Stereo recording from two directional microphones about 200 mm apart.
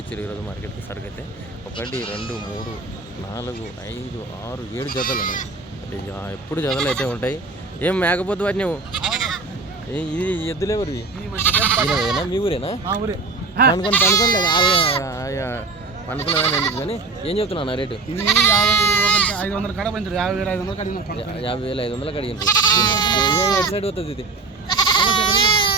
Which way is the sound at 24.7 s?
20° left (ahead or behind).